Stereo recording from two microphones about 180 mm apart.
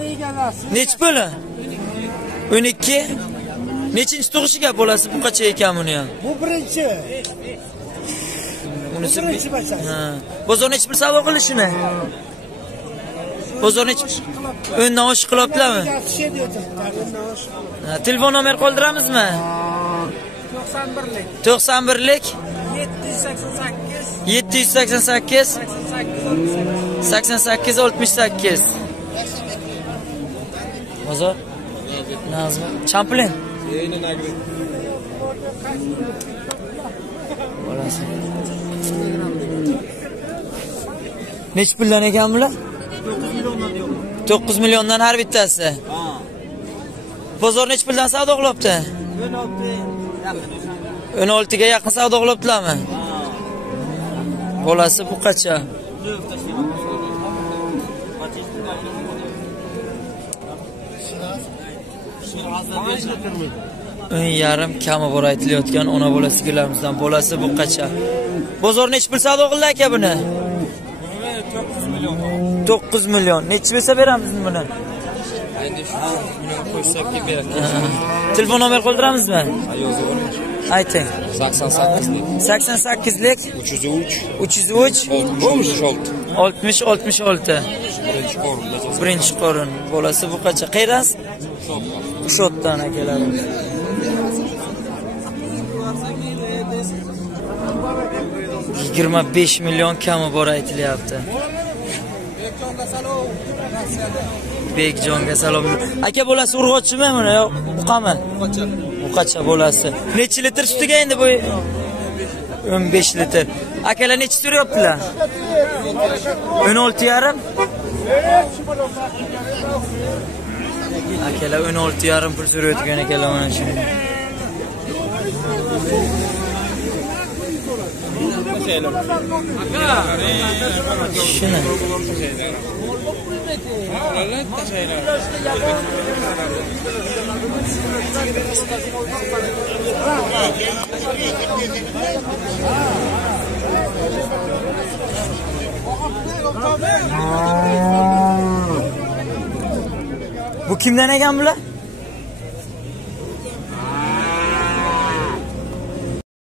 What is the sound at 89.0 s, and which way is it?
A man's voice, centre (ahead or behind).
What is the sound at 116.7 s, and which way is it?
Speech, 20° left (ahead or behind).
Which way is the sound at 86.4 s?
5° left (ahead or behind).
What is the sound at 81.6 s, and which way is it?
Speech, 40° left (ahead or behind).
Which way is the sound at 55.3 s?
25° left (ahead or behind).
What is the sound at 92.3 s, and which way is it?
Speech, 15° left (ahead or behind).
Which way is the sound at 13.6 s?
Centre (ahead or behind).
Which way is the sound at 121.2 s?
Centre (ahead or behind).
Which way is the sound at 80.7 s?
15° left (ahead or behind).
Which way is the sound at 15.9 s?
50° right (ahead or behind).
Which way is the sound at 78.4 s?
Centre (ahead or behind).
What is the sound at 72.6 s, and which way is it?
Speech, 15° left (ahead or behind).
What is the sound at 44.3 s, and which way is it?
Speech, centre (ahead or behind).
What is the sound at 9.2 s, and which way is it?
Speech, 40° right (ahead or behind).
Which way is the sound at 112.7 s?
Centre (ahead or behind).